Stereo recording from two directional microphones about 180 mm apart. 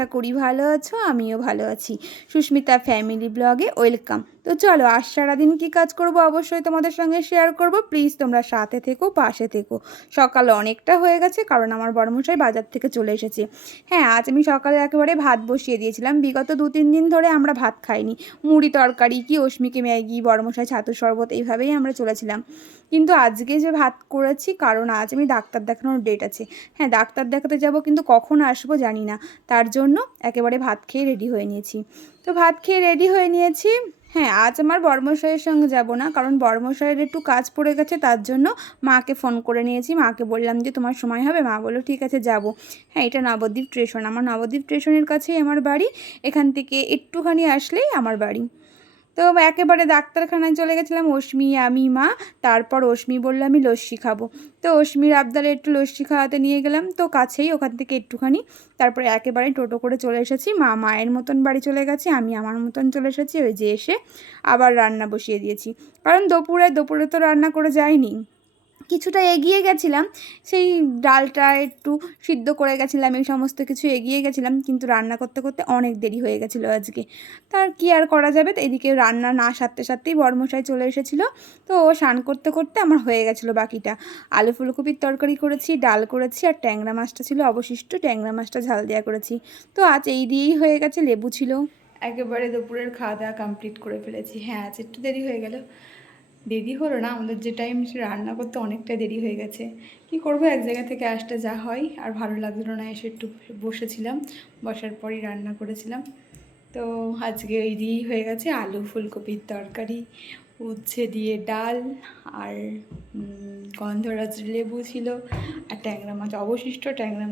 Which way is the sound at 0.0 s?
20° right (ahead or behind).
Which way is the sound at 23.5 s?
25° right (ahead or behind).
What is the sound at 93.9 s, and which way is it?
A woman's voice, 5° left (ahead or behind).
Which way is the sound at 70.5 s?
20° right (ahead or behind).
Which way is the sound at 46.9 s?
15° right (ahead or behind).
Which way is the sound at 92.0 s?
5° left (ahead or behind).